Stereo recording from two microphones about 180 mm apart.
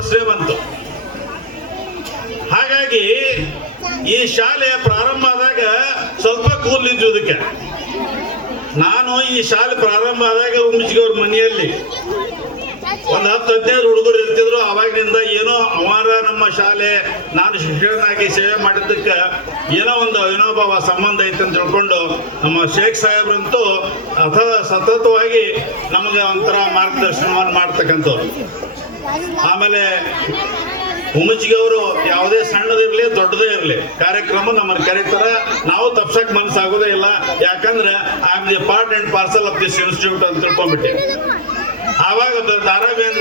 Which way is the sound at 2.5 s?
45° right (ahead or behind).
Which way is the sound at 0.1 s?
45° right (ahead or behind).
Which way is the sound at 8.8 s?
50° right (ahead or behind).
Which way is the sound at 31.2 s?
50° right (ahead or behind).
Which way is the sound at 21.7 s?
50° right (ahead or behind).